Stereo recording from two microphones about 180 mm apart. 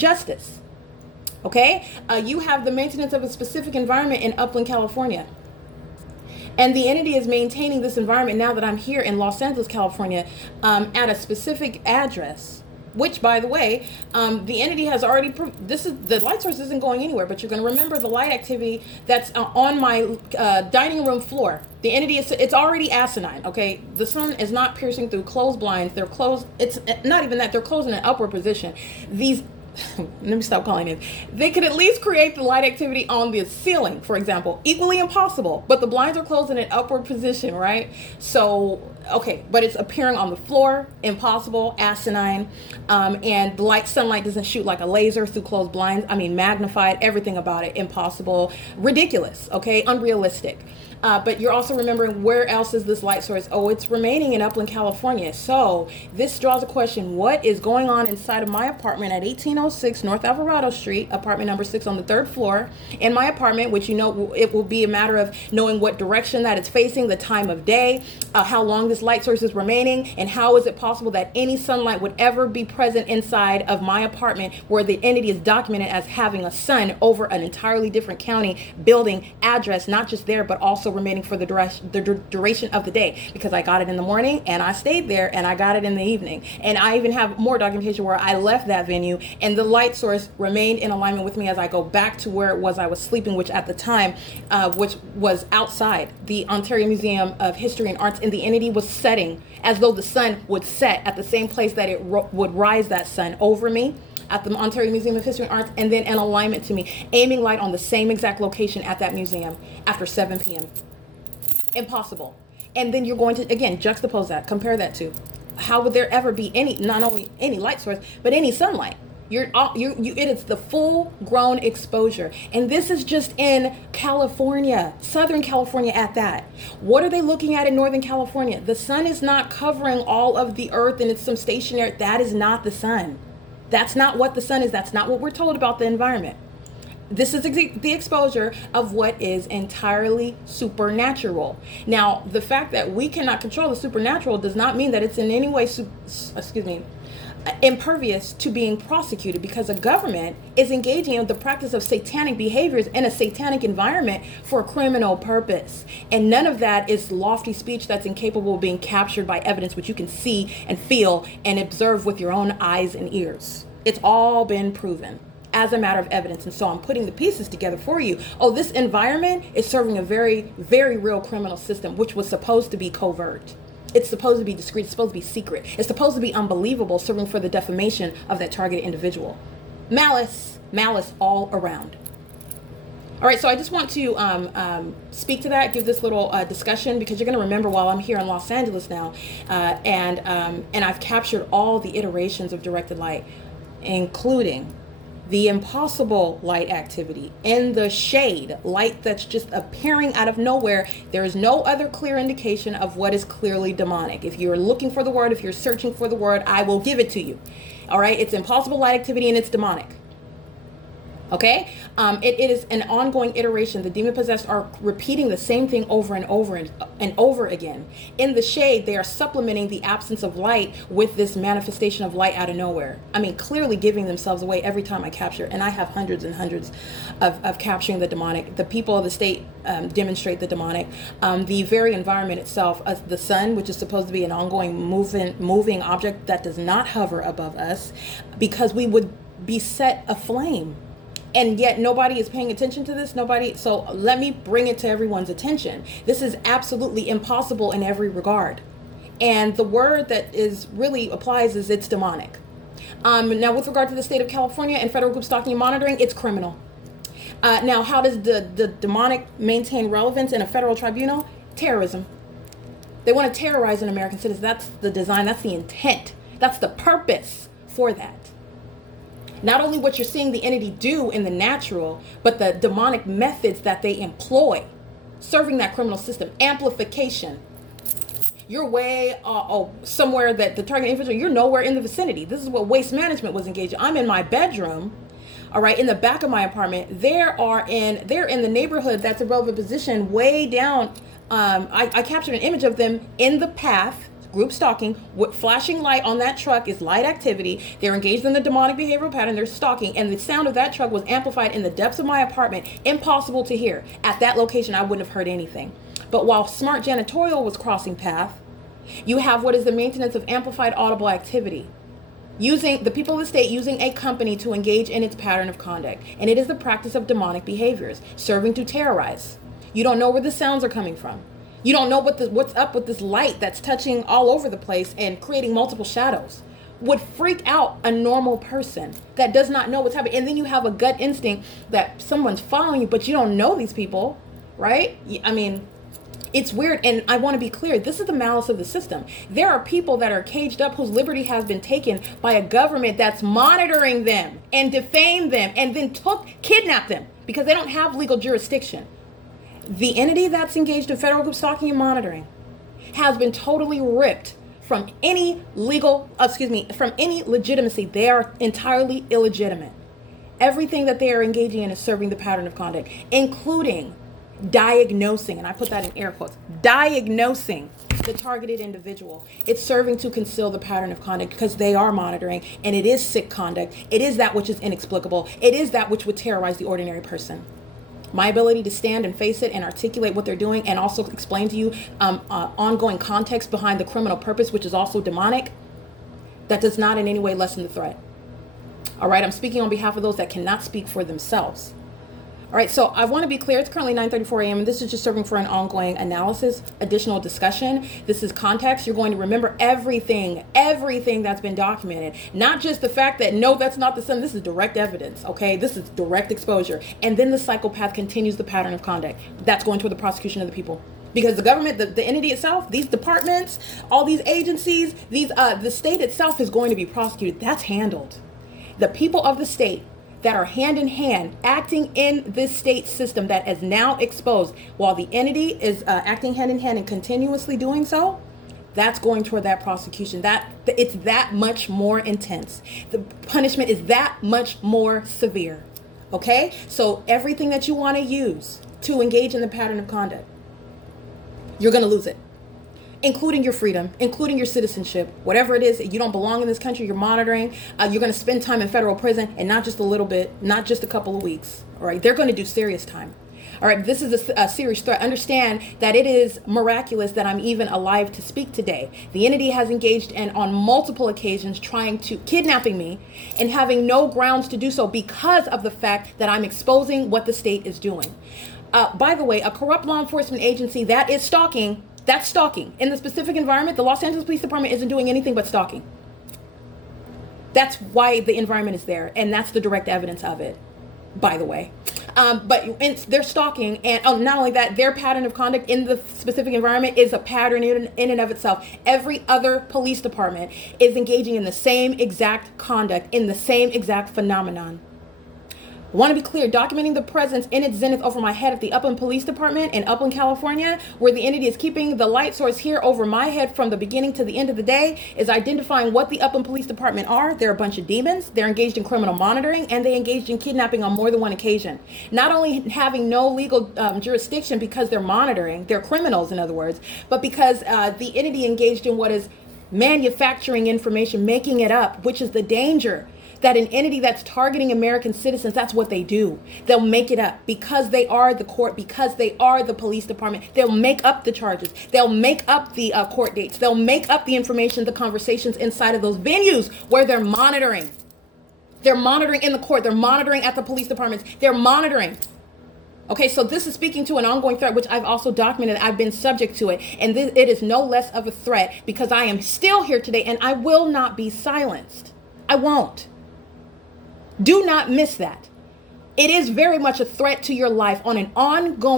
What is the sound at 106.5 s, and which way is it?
A woman's voice, 10° right (ahead or behind).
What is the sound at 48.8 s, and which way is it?
A woman's voice, 15° right (ahead or behind).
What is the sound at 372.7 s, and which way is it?
A woman's voice, 15° right (ahead or behind).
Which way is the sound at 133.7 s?
15° right (ahead or behind).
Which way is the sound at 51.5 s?
60° right (ahead or behind).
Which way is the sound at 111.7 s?
15° right (ahead or behind).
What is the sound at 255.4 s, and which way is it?
A woman's voice, 55° right (ahead or behind).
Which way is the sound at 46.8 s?
10° right (ahead or behind).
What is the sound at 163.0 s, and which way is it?
A woman's voice, 20° right (ahead or behind).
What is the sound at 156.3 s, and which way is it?
A woman's voice, 15° right (ahead or behind).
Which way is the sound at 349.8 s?
15° right (ahead or behind).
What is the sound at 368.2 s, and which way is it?
A woman's voice, 15° right (ahead or behind).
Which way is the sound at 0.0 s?
10° right (ahead or behind).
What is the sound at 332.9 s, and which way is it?
A woman's voice, 10° right (ahead or behind).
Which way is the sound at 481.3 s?
10° right (ahead or behind).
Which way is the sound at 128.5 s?
10° right (ahead or behind).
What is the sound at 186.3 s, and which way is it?
Speech, 20° right (ahead or behind).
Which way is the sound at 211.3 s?
20° right (ahead or behind).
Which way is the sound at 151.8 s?
15° right (ahead or behind).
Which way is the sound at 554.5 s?
5° right (ahead or behind).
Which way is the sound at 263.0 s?
20° right (ahead or behind).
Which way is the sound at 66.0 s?
10° right (ahead or behind).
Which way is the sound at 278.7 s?
20° right (ahead or behind).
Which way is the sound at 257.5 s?
15° right (ahead or behind).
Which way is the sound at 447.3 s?
15° right (ahead or behind).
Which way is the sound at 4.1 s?
15° right (ahead or behind).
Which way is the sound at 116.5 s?
15° right (ahead or behind).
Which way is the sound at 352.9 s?
10° right (ahead or behind).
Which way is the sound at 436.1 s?
20° right (ahead or behind).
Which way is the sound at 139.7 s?
15° right (ahead or behind).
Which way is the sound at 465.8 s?
10° right (ahead or behind).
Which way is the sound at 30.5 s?
15° right (ahead or behind).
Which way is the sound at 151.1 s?
55° right (ahead or behind).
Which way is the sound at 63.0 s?
10° right (ahead or behind).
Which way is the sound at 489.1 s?
10° right (ahead or behind).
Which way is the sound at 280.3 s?
15° right (ahead or behind).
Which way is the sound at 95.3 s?
15° right (ahead or behind).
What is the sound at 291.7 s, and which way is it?
A woman's voice, 15° right (ahead or behind).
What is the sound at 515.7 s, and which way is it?
Speech, 40° right (ahead or behind).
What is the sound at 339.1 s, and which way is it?
A woman's voice, 15° right (ahead or behind).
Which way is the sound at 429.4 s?
15° right (ahead or behind).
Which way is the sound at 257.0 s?
20° right (ahead or behind).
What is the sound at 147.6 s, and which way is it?
A woman's voice, 15° right (ahead or behind).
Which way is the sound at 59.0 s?
25° right (ahead or behind).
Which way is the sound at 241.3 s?
20° right (ahead or behind).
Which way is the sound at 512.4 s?
10° right (ahead or behind).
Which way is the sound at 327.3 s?
15° right (ahead or behind).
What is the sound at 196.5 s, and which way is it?
A woman's voice, 20° right (ahead or behind).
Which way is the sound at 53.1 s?
15° right (ahead or behind).